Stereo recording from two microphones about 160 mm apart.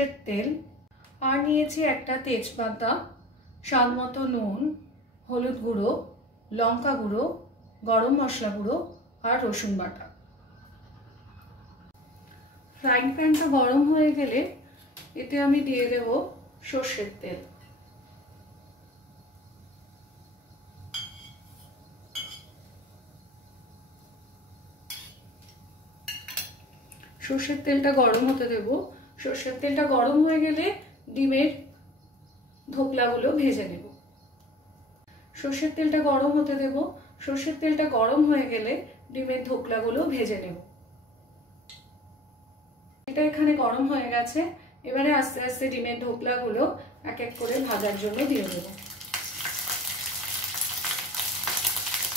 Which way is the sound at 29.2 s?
50° left (ahead or behind).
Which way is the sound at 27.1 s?
60° left (ahead or behind).